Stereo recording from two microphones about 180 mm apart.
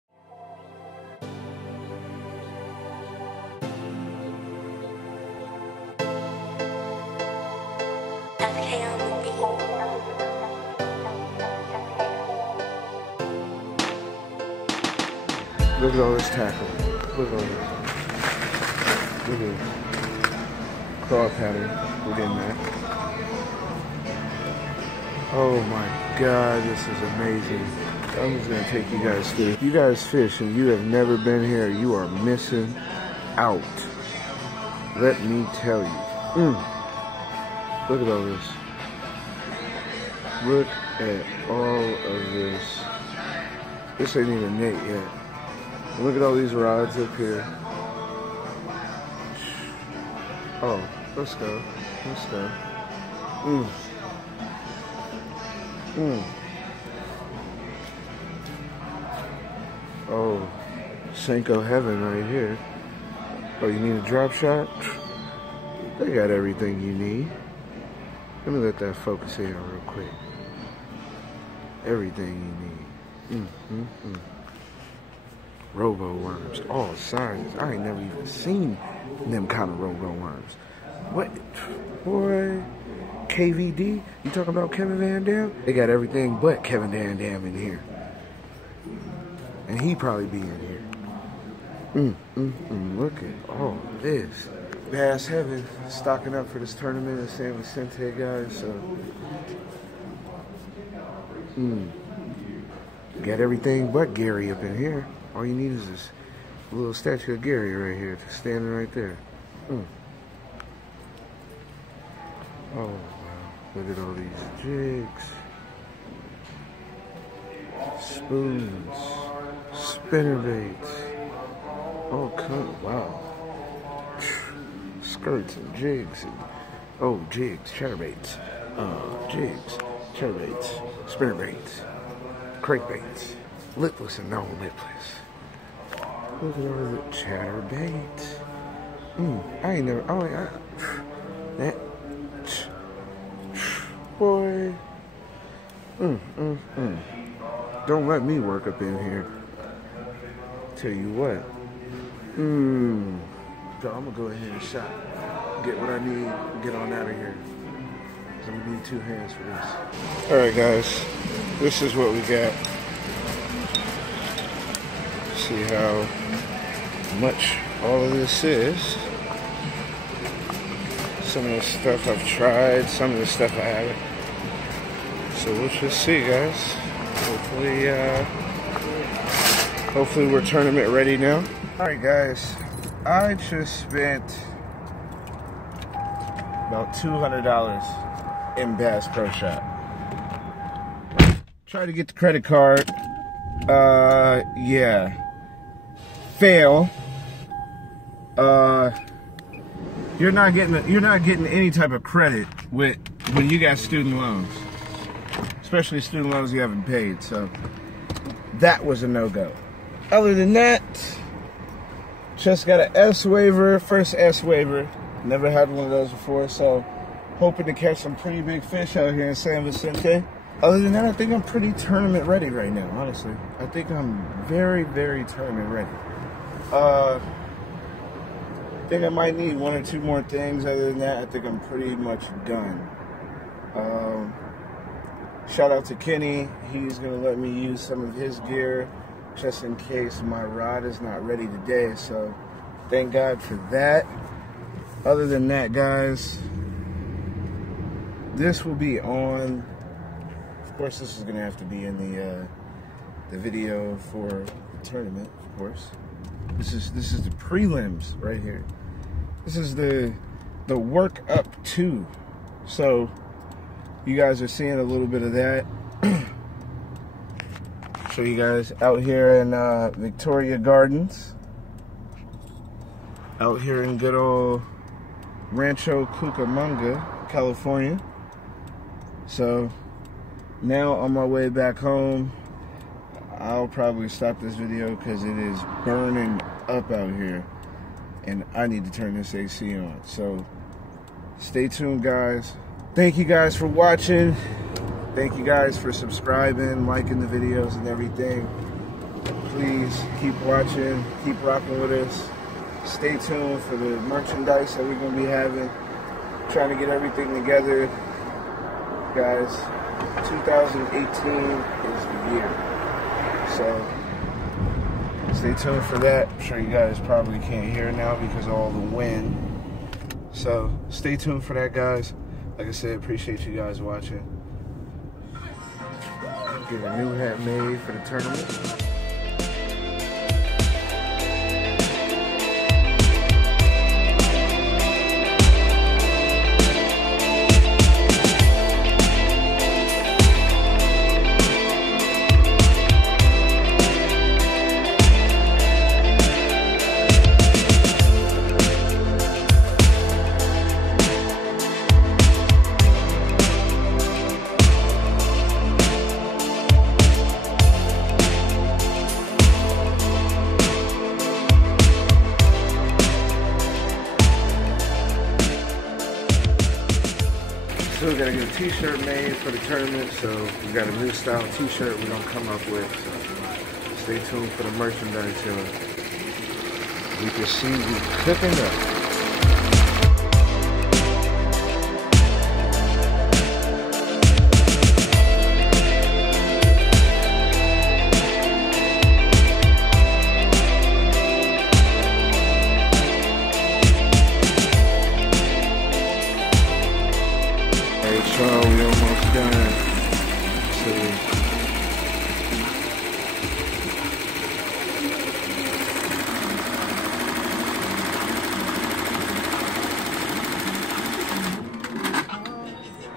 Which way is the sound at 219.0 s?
20° left (ahead or behind).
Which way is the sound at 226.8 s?
25° left (ahead or behind).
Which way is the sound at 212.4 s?
15° left (ahead or behind).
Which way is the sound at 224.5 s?
15° left (ahead or behind).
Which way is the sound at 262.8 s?
15° left (ahead or behind).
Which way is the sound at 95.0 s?
Centre (ahead or behind).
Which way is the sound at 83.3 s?
15° left (ahead or behind).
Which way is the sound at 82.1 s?
5° right (ahead or behind).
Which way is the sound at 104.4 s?
5° left (ahead or behind).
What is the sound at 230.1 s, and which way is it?
Speech, 25° left (ahead or behind).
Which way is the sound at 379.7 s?
Centre (ahead or behind).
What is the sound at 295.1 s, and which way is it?
Speech, 15° left (ahead or behind).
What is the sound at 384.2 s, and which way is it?
Music, centre (ahead or behind).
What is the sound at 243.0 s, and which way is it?
Speech, 20° left (ahead or behind).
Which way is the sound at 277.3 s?
15° left (ahead or behind).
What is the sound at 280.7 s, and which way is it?
Speech, 20° left (ahead or behind).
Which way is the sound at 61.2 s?
25° left (ahead or behind).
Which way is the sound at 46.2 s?
5° left (ahead or behind).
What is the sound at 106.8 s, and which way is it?
Speech, 20° left (ahead or behind).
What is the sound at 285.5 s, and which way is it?
Speech, 25° right (ahead or behind).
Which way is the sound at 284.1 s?
55° right (ahead or behind).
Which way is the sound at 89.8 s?
15° left (ahead or behind).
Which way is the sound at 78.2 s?
15° left (ahead or behind).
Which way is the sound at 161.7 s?
5° right (ahead or behind).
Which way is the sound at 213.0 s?
30° left (ahead or behind).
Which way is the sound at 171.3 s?
10° left (ahead or behind).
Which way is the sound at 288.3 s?
10° left (ahead or behind).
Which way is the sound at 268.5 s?
10° left (ahead or behind).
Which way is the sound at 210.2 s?
Centre (ahead or behind).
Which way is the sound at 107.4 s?
Centre (ahead or behind).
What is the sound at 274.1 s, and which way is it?
Speech, 25° left (ahead or behind).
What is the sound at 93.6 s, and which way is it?
A man's voice, 10° left (ahead or behind).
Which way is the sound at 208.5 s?
15° left (ahead or behind).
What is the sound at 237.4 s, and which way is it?
Speech, 10° right (ahead or behind).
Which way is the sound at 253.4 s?
20° left (ahead or behind).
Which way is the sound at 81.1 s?
10° left (ahead or behind).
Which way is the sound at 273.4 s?
40° left (ahead or behind).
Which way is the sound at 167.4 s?
10° left (ahead or behind).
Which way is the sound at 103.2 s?
10° left (ahead or behind).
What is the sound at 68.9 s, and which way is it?
Speech, 5° left (ahead or behind).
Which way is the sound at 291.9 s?
20° left (ahead or behind).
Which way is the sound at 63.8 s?
10° left (ahead or behind).